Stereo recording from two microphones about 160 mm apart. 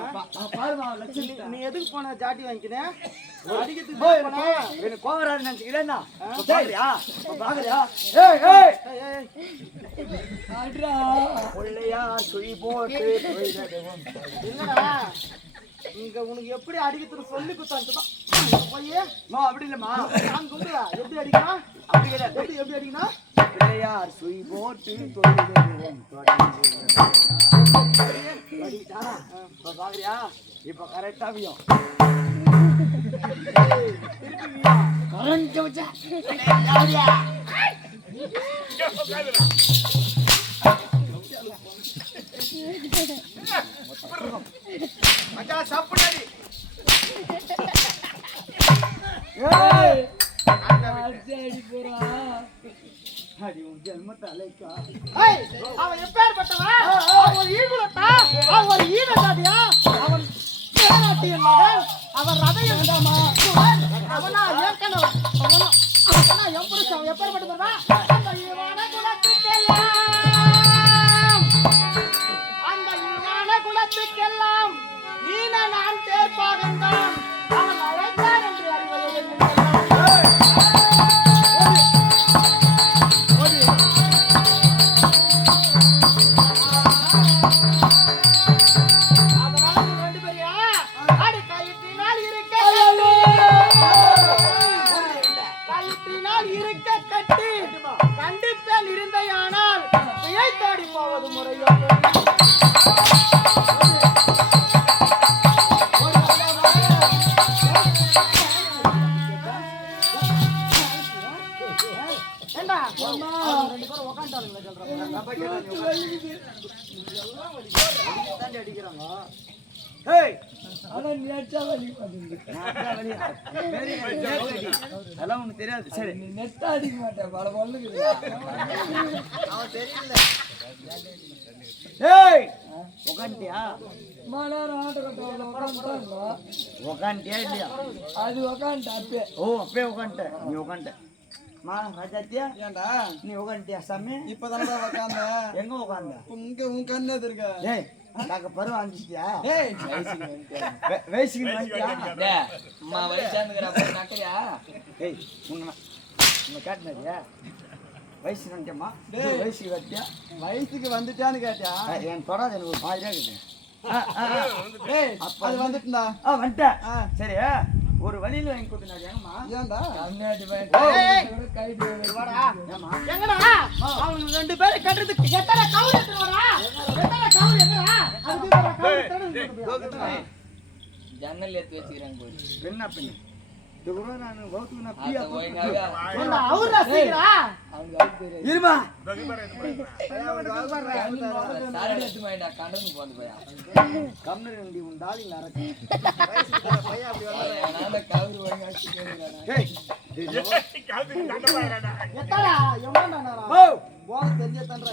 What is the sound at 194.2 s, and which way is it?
Speech, 20° left (ahead or behind).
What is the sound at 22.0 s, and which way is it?
Speech, 15° right (ahead or behind).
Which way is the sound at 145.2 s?
35° left (ahead or behind).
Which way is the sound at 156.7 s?
15° right (ahead or behind).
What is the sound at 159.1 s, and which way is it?
A man's voice, 35° left (ahead or behind).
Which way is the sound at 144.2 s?
40° left (ahead or behind).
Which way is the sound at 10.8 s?
40° right (ahead or behind).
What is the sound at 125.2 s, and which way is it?
Speech, 10° right (ahead or behind).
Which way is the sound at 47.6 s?
40° left (ahead or behind).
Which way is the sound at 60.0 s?
20° right (ahead or behind).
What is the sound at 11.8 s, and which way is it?
Speech, 15° right (ahead or behind).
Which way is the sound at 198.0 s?
20° right (ahead or behind).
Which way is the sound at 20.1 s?
65° left (ahead or behind).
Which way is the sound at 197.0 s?
25° right (ahead or behind).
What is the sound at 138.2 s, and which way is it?
A man's voice, 30° right (ahead or behind).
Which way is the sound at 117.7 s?
20° right (ahead or behind).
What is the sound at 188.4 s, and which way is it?
Speech, 15° left (ahead or behind).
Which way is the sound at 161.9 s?
5° left (ahead or behind).